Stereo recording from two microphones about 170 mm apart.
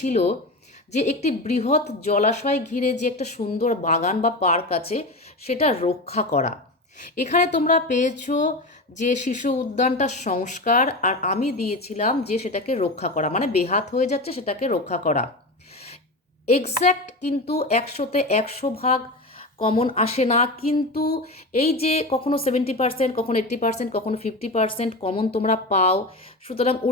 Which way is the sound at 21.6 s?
40° left (ahead or behind).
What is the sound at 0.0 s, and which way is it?
A woman's voice, 45° left (ahead or behind).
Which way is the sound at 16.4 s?
40° left (ahead or behind).